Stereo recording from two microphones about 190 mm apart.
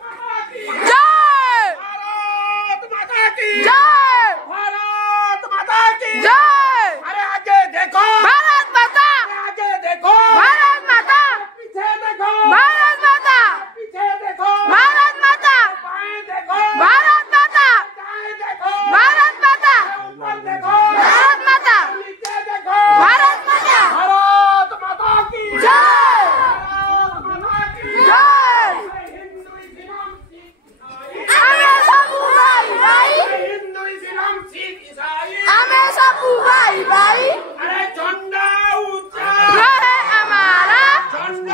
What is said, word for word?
जय भारत माता की जय भारत माता की जय। अरे आगे देखो भारत माता, आगे देखो भारत माता, पीछे देखो भारत माता, पीछे देखो भारत माता, बाएं देखो भारत माता, दाएं देखो भारत माता, ऊपर देखो भारत माता, नीचे देखो भारत माता। भारत माता की जय, भारत माता की जय। हिंदू इस्लाम सिख हमें सब भाई भाई, हिंदू इस्लाम सिख ईसाई हमें सब भाई भाई। अरे झंडा ऊंचा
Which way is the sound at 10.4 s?
5° left (ahead or behind).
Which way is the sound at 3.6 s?
20° left (ahead or behind).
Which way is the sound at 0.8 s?
Centre (ahead or behind).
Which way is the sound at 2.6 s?
45° left (ahead or behind).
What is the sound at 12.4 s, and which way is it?
Music, 5° left (ahead or behind).